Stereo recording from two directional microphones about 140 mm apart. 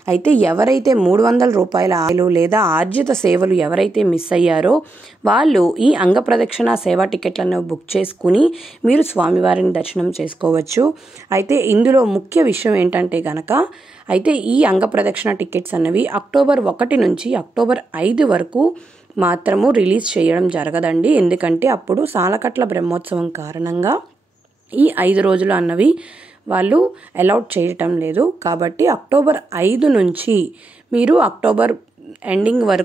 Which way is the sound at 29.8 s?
5° right (ahead or behind).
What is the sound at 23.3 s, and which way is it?
A woman's voice, 20° right (ahead or behind).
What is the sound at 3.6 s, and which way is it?
Speech, 5° right (ahead or behind).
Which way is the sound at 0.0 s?
15° right (ahead or behind).